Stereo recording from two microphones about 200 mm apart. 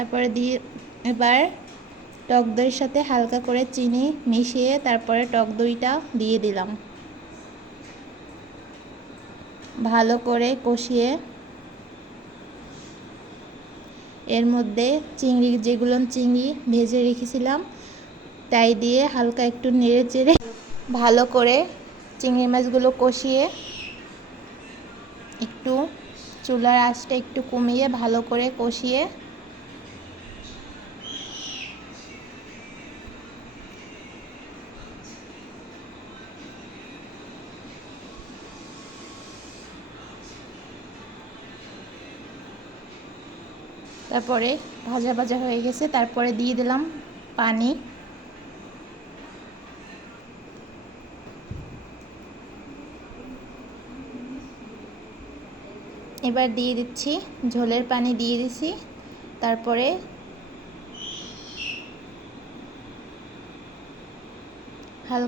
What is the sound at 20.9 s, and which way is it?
A woman's voice, 20° right (ahead or behind).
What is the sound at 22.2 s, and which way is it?
A woman's voice, 15° right (ahead or behind).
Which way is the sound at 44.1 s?
20° right (ahead or behind).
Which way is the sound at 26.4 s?
15° right (ahead or behind).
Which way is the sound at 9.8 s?
30° right (ahead or behind).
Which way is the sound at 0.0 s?
35° right (ahead or behind).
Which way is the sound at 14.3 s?
30° right (ahead or behind).